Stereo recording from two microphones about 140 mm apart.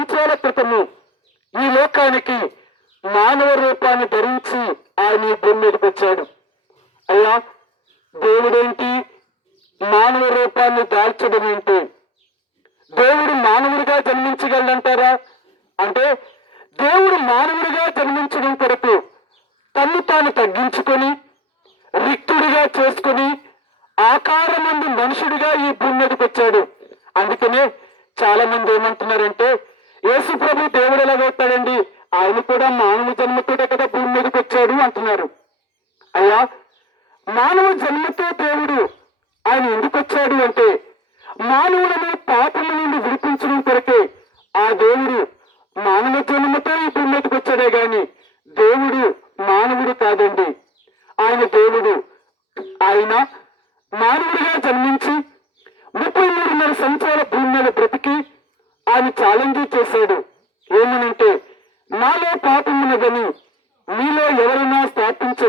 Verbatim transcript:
సంవత్సరాల క్రితము ఈ లోకానికి మానవ రూపాన్ని ధరించి ఆయన ఈ భూమి మీదకి వచ్చాడు. అయ్యా, దేవుడేంటి, మానవ రూపాన్ని దాల్చడం ఏంటి? దేవుడు మానవుడిగా జన్మించగలంటారా అంటే, దేవుడు మానవుడిగా జన్మించడం కొరకు తన్ను తాను తగ్గించుకొని రిక్తుడిగా చేసుకుని ఆకారమందు మనుషుడిగా ఈ భూమి మీదకి వచ్చాడు. అందుకనే చాలా మంది ఏమంటున్నారంటే, యేసు ప్రభు దేవుడు ఎలాగవుతాడండి, ఆయన కూడా మానవ జన్మతోటే కదా భూమి మీదకి వచ్చాడు అంటున్నారు. అయ్యా, మానవ జన్మతో దేవుడు ఆయన ఎందుకు వచ్చాడు అంటే, మానవులను పాపము నుండి విడిపించడం కొరకే ఆ దేవుడు మానవ జన్మతో ఈ భూమి మీదకి వచ్చాడే గాని దేవుడు మానవుడు కాదండి. ఆయన దేవుడు. ఆయన మానవుడిగా జన్మించి ముప్పై మూడున్నర సంవత్సరాల భూమి మీద బ్రతికి ఆయన ఛాలెంజ్ చేశాడు. ఏమనంటే, నాలో పాపమున్నదని మీలో ఎవరైనా స్థాపించే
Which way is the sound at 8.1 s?
40° left (ahead or behind).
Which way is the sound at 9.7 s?
45° left (ahead or behind).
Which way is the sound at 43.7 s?
35° left (ahead or behind).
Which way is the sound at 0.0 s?
35° left (ahead or behind).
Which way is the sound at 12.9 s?
40° left (ahead or behind).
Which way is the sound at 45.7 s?
35° left (ahead or behind).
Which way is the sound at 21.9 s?
40° left (ahead or behind).